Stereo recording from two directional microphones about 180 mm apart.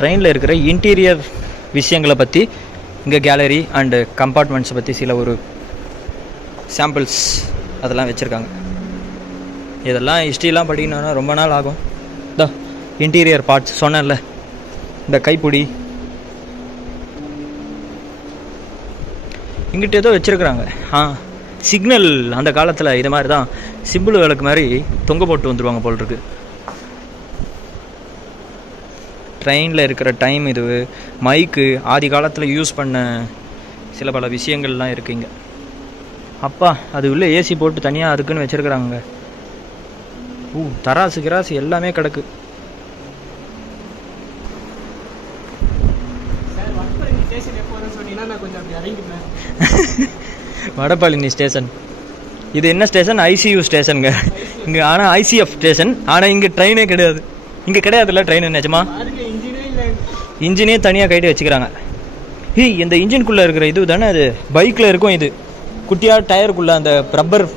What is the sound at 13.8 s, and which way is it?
Speech, centre (ahead or behind).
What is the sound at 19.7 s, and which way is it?
Speech, 5° left (ahead or behind).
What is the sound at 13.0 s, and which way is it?
Speech, 20° right (ahead or behind).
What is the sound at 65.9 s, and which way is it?
A man's voice, 15° left (ahead or behind).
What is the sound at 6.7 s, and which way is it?
A man's voice, 5° right (ahead or behind).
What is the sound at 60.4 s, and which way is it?
A man's voice, 10° right (ahead or behind).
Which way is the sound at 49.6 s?
15° right (ahead or behind).